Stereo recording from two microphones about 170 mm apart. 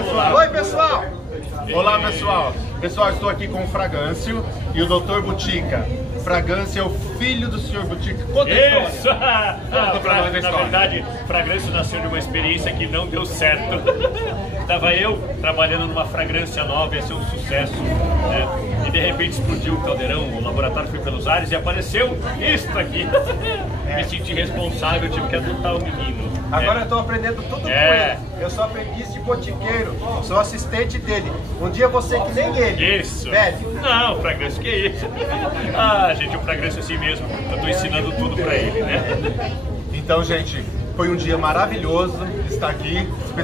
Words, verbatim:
Pessoal. Oi, pessoal! Olá, pessoal! Pessoal, estou aqui com o Fragâncio e o doutor Butica. Fragâncio é o filho do senhor Butica. Conta a Isso! Conta pra nós a história. Na verdade, Fragâncio nasceu de uma experiência que não deu certo. Estava eu trabalhando numa fragrância nova, ia ser um sucesso, né? E de repente explodiu o caldeirão, o laboratório foi pelos ares e apareceu isto aqui. É. Me senti responsável, tive que adotar o menino. Agora é. eu estou aprendendo tudo é. com ele. Eu sou aprendiz de botiqueiro, sou assistente dele. Um dia você que nem ele. Isso. Velho. Não, Fragâncio, que isso? Ah, gente, o Fragâncio é assim mesmo. Eu estou ensinando tudo para ele, né? Então, gente, foi um dia maravilhoso estar aqui.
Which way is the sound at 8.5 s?
20° left (ahead or behind).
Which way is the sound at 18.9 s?
15° left (ahead or behind).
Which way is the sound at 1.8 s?
10° left (ahead or behind).